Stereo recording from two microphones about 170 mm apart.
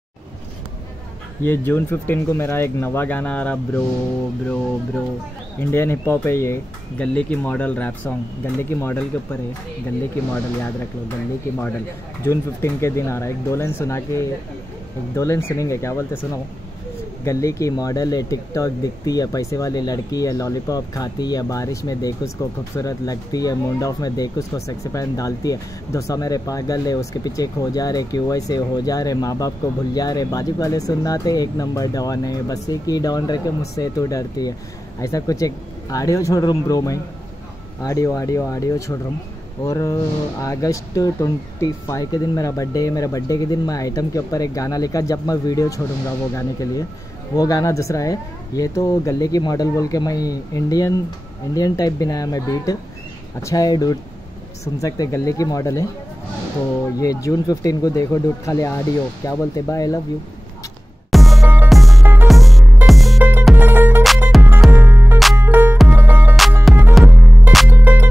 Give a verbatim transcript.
ये June fifteen को मेरा एक नवा गाना आ रहा bro bro bro. Indian hip hop है ये, गले की मॉडल रैप सॉन्ग। गले की मॉडल के ऊपर है, गले की मॉडल याद रख लो, गले की मॉडल। जून फिफ्टीन के दिन आ रहा है। एक दो लाइन सुना के, एक दो लाइन सुनेंगे, क्या बोलते सुनो। गले की मॉडल है, टिकटॉक दिखती है, पैसे वाली लड़की है, लॉलीपॉप खाती है, बारिश में देख उसको खूबसूरत लगती है, मूड ऑफ में देख उसको सेक्सी पैन डालती है। दोस्तों मेरे पागल है, उसके पीछे खो जा रहे, क्यों ऐसे हो जा रहे, माँ बाप को भूल जा रहे, बाजू वाले सुनाते एक नंबर डॉन है, बस्सी की डॉन रह के मुझसे तो डरती है। ऐसा कुछ एक ऑडियो छोड़ रहा हूँ ब्रो, मैं ऑडियो ऑडियो ऑडियो छोड़ रहा हूँ। और अगस्त ट्वेंटी फाइव के दिन मेरा बर्थडे है। मेरे बर्थडे के दिन मैं आइटम के ऊपर एक गाना लिखा, जब मैं वीडियो छोड़ूंगा वो गाने के लिए। वो गाना दूसरा है, ये तो गले की मॉडल बोल के मैं इंडियन इंडियन टाइप बनाया मैं बीट। अच्छा है डूड, सुन सकते, गले की मॉडल है। तो ये जून फिफ्टीन को देखो डूड, खाली ऑडियो। क्या बोलते, बाय, आई लव यू।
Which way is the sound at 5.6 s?
15° left (ahead or behind).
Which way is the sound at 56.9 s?
20° left (ahead or behind).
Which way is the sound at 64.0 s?
Centre (ahead or behind).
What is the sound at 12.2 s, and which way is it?
Speech, 15° left (ahead or behind).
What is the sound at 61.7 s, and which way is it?
Music, centre (ahead or behind).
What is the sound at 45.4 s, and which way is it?
Speech, 20° left (ahead or behind).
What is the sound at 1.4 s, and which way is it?
Speech, 15° left (ahead or behind).